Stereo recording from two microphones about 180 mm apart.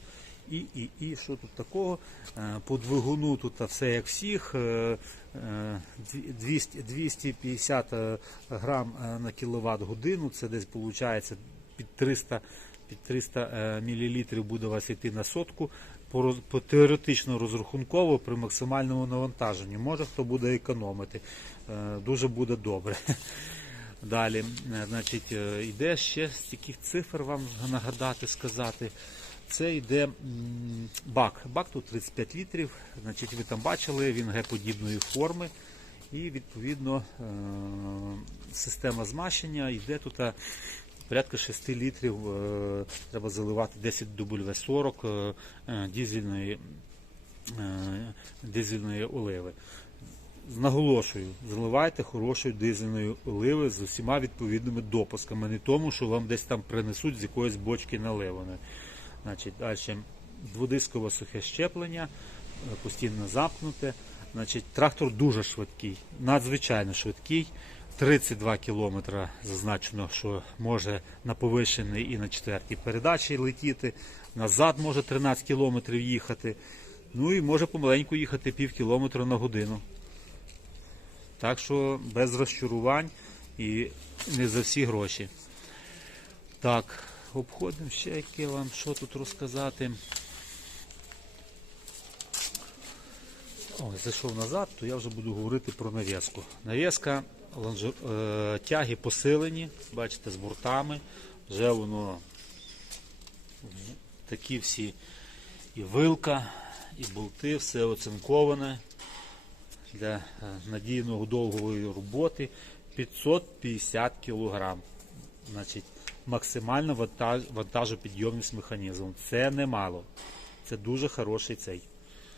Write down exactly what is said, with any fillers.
І, і, і що тут такого? По двигуну тут все як всіх, двісті п'ятдесят грам на кіловат годину, це десь виходить під триста, під триста мілілітрів буде у вас йти на сотку. По, по теоретично розрахунково при максимальному навантаженні. Може хто буде економити, дуже буде добре. Далі, значить, йде ще з таких цифр вам нагадати, сказати. Це йде бак. Бак тут тридцять п'ять літрів, значить, ви там бачили, він Г-подібної форми. І відповідно система змащення йде тут порядка шести літрів, треба заливати десять дабл ю сорок дизельної, дизельної оливи. Наголошую, заливайте хорошої дизельної оливи з усіма відповідними допусками, не тому, що вам десь там принесуть з якоїсь бочки наливаної. Значить, далі дводискове сухе щеплення, постійно замкнуте. Значить, трактор дуже швидкий, надзвичайно швидкий. тридцять два кілометри зазначено, що може на повишеній і на четвертій передачі летіти. Назад може тринадцять кілометрів їхати. Ну і може помаленьку їхати пів кілометра на годину. Так що без розчарувань і не за всі гроші. Так, обходимо ще, яке вам, що тут розказати. Ось, зайшов назад, то я вже буду говорити про нав'язку. Нав'язка, е, тяги посилені, бачите, з бортами. Вже воно такі всі і вилка, і болти, все оцинковане для надійного довгої роботи. п'ятсот п'ятдесят кілограм. Значить, максимальна вантаж, вантажопідйомність механізму. Це немало. Це дуже хороший цей.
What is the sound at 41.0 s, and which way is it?
Speech, 10° left (ahead or behind).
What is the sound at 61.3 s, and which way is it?
Speech, 10° left (ahead or behind).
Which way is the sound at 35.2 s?
15° left (ahead or behind).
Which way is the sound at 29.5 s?
20° left (ahead or behind).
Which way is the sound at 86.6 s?
Centre (ahead or behind).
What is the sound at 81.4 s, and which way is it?
Speech, 5° left (ahead or behind).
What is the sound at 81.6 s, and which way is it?
Speech, 5° left (ahead or behind).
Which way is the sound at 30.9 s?
10° left (ahead or behind).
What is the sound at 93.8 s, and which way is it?
Speech, 5° left (ahead or behind).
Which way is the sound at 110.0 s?
Centre (ahead or behind).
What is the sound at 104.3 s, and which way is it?
Speech, 5° left (ahead or behind).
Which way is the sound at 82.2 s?
15° left (ahead or behind).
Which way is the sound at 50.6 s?
10° left (ahead or behind).